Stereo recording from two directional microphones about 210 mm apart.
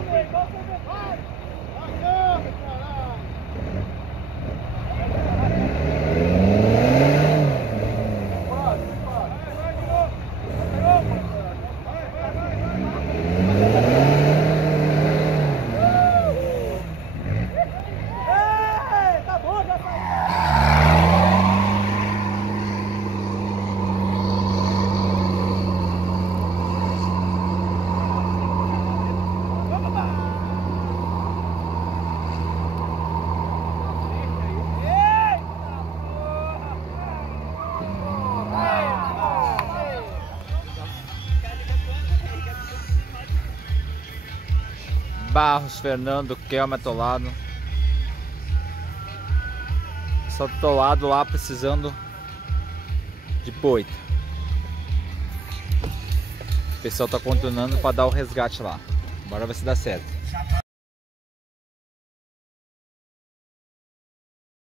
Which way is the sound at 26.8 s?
10° left (ahead or behind).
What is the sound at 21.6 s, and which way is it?
Vehicle, 25° left (ahead or behind).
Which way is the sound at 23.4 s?
15° left (ahead or behind).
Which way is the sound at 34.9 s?
25° right (ahead or behind).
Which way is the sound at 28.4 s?
15° left (ahead or behind).